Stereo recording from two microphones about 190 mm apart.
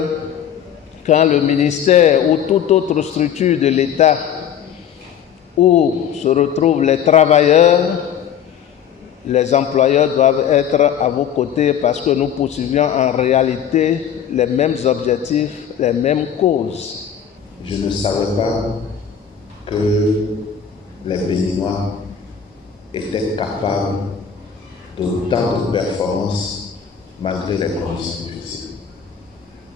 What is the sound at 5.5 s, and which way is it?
A man's voice, 35° left (ahead or behind).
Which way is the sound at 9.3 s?
35° left (ahead or behind).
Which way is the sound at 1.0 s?
40° left (ahead or behind).